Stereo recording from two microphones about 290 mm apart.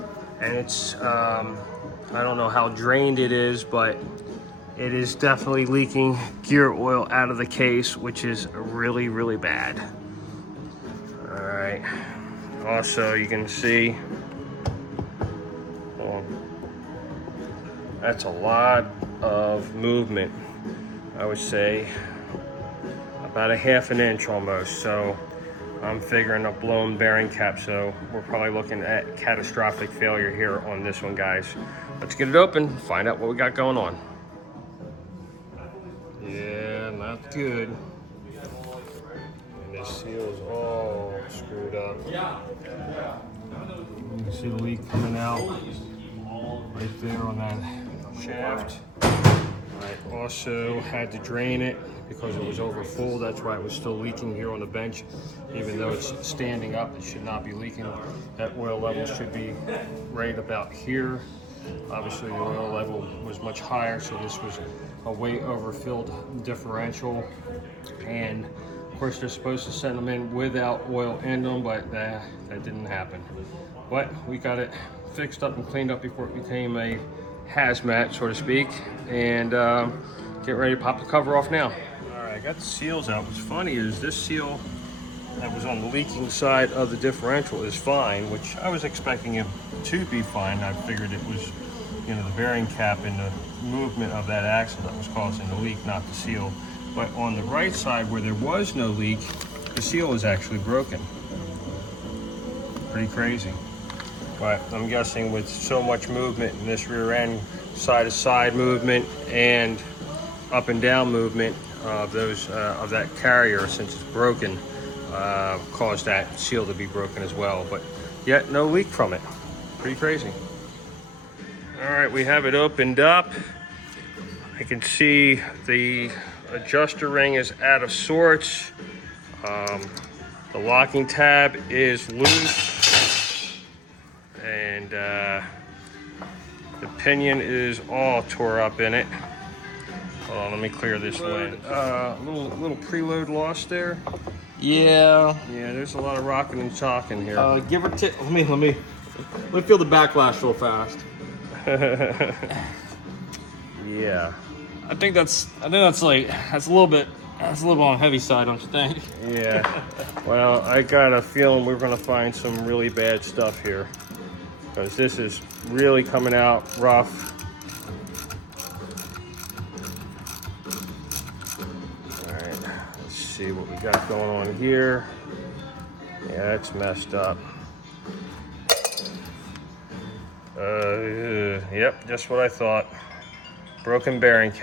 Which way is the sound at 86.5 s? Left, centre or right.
Centre.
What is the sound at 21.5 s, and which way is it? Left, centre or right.
Speech, centre.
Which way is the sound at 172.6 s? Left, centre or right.
Centre.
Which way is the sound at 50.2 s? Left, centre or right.
Centre.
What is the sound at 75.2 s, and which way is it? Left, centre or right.
Speech, centre.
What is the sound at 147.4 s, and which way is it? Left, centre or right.
A man's voice, left.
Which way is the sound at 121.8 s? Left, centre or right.
Centre.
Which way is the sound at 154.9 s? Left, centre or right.
Left.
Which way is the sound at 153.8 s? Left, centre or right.
Centre.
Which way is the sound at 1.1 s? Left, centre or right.
Centre.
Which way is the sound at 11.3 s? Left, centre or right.
Centre.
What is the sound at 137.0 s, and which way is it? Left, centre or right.
Speech, centre.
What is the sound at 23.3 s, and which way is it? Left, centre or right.
Speech, centre.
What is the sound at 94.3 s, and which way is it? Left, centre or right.
Speech, centre.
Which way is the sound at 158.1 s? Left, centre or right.
Left.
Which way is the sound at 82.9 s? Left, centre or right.
Centre.